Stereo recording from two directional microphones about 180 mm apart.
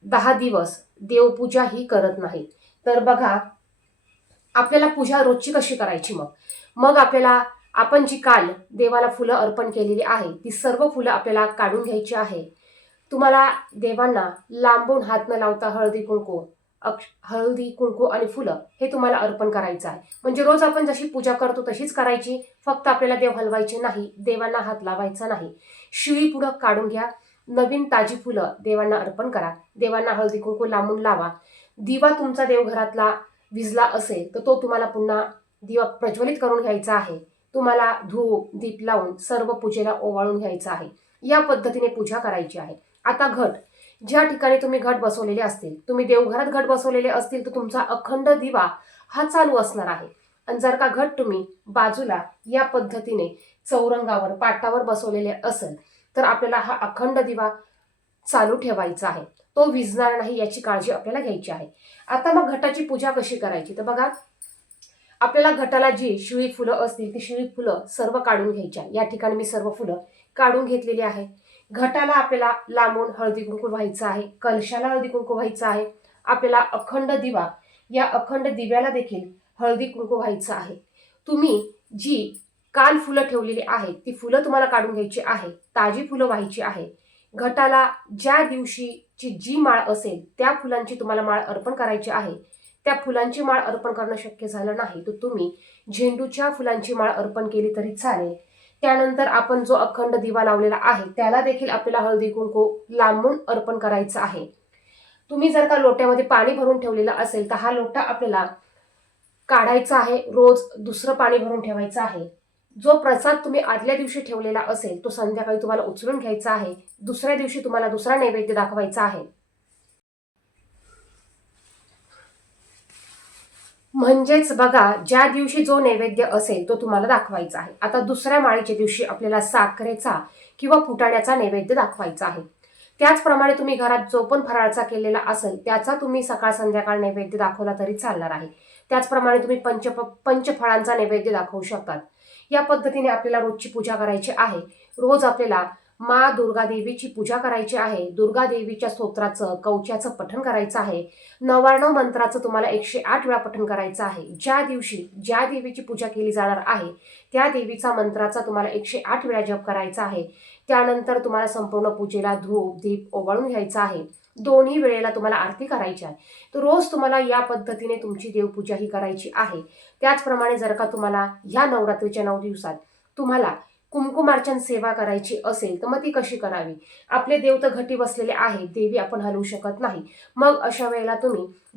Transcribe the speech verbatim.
दहा दिवस देवपूजाही करत नाही. तर बघा आपल्याला पूजा रोजची कशी करायची. मग मग आपल्याला आपण जी काल देवाला फुलं अर्पण केलेली आहे ती सर्व फुलं आपल्याला काढून घ्यायची आहे. तुम्हाला देवांना लांबून हात न लावता हळदी कुंकू हळदी कुंकू आणि फुलं हे तुम्हाला अर्पण करायचं आहे. म्हणजे रोज आपण जशी पूजा करतो तशीच करायची. फक्त आपल्याला देव हलवायचे नाही, देवांना हात लावायचा नाही. शिळी पुढं काढून घ्या, नवीन ताजी फुलं देवांना अर्पण करा, देवांना हळदी कुंकू लांबून लावा. दिवा तुमचा देवघरातला विझला असेल तर तो तुम्हाला पुन्हा दिवा प्रज्वलित करून घ्यायचा आहे. तुम्हाला धूप दीप लावून सर्व पूजेला ओवाळून घ्यायचं आहे. या पद्धतीने पूजा करायची आहे. आता घट, ज्या ठिकाणी तुम्ही घट बसवलेले असतील, तुम्ही देवघरात घट बसवलेले असतील तर तुमचा अखंड दिवा हा चालू असणार आहे. आणि जर का घट तुम्ही बाजूला या पद्धतीने चौरंगावर पाटावर बसवलेले असेल तर आपल्याला हा अखंड दिवा चालू ठेवायचा आहे, तो विझणार नाही याची काळजी आपल्याला घ्यायची आहे. आता मग घटाची पूजा कशी करायची तर बघा आपल्याला घटाला जी शिळी फुलं असतील ती शिळी फुलं सर्व काढून घ्यायची आहे. या ठिकाणी मी सर्व फुलं काढून घेतलेली आहे. घटाला आपल्याला लांबून हळदी कुंकू व्हायचं आहे, कलशाला हळदी कुंकू व्हायचं आहे. आपल्याला अखंड दिवा, या अखंड दिव्याला देखील हळदी कुंकू व्हायचं आहे. तुम्ही जी काल फुलं ठेवलेली आहेत ती फुलं तुम्हाला काढून घ्यायची आहे, ताजी फुलं व्हायची आहे. घटाला ज्या दिवशीची जी माळ असेल त्या फुलांची तुम्हाला माळ अर्पण करायची आहे. त्या फुलांची माळ अर्पण करणं शक्य झालं नाही तर तुम्ही झेंडूच्या फुलांची माळ अर्पण केली तरी चालेल. त्यानंतर आपण जो अखंड दिवा लावलेला आहे त्याला देखील आपल्याला हळदी कुंकू लांबून अर्पण करायचं आहे. तुम्ही जर का लोट्यामध्ये पाणी भरून ठेवलेलं असेल तर हा लोटा आपल्याला काढायचा आहे, रोज दुसरं पाणी भरून ठेवायचं आहे. जो प्रसाद तुम्ही आदल्या दिवशी ठेवलेला असेल तो संध्याकाळी तुम्हाला उचलून घ्यायचा आहे. दुसऱ्या दिवशी तुम्हाला दुसरा नैवेद्य दाखवायचा आहे. म्हणजेच बघा ज्या दिवशी जो नैवेद्य असेल तो तुम्हाला दाखवायचा आहे. आता दुसऱ्या माळीच्या दिवशी आपल्याला साखरेचा किंवा फुटाण्याचा नैवेद्य दाखवायचा आहे. त्याचप्रमाणे तुम्ही घरात जो पण फराळाचा केलेला असेल त्याचा तुम्ही सकाळ संध्याकाळ नैवेद्य दाखवला तरी चालणार आहे. त्याचप्रमाणे तुम्ही पंच पंचफळांचा नैवेद्य दाखवू शकतात. या पद्धतीने आपल्याला रोजची पूजा करायची आहे. रोज आपल्याला मा दुर्गा देवीची पूजा करायची आहे. दुर्गा देवीच्या स्तोत्राचं कवचाचं पठण करायचं आहे. नव्याण्णव मंत्राचं तुम्हाला एकशे आठ वेळा पठण करायचं आहे. ज्या दिवशी ज्या देवीची पूजा केली जाणार आहे त्या देवीचा मंत्राचा तुम्हाला एकशे आठ वेळा जप करायचा आहे. त्यानंतर तुम्हाला संपूर्ण पूजेला धूप दीप ओवाळून घ्यायचा आहे. दोन्ही वेळेला तुम्हाला आरती करायची आहे. तर रोज तुम्हाला या पद्धतीने तुमची देवपूजा ही करायची आहे. त्याचप्रमाणे जर का तुम्हाला ह्या नवरात्रीच्या नऊ दिवसात तुम्हाला कुंकुमार्चन सेवा करायची असेल तर मग ती कशी करावी. आपले देव तर घटी बसलेले आहेत, देवी आपण हलवू शकत नाही. मग अशा वेळेला तुम्ही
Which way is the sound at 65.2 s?
15° left (ahead or behind).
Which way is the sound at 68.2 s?
15° left (ahead or behind).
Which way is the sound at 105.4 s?
15° left (ahead or behind).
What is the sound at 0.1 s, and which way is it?
A woman's voice, 15° left (ahead or behind).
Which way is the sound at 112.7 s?
10° left (ahead or behind).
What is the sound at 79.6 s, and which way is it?
A woman's voice, 15° left (ahead or behind).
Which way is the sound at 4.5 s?
15° left (ahead or behind).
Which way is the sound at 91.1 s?
15° left (ahead or behind).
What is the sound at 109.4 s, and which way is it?
A woman's voice, 20° left (ahead or behind).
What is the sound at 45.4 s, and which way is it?
A woman's voice, 15° left (ahead or behind).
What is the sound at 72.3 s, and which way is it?
A woman's voice, 15° left (ahead or behind).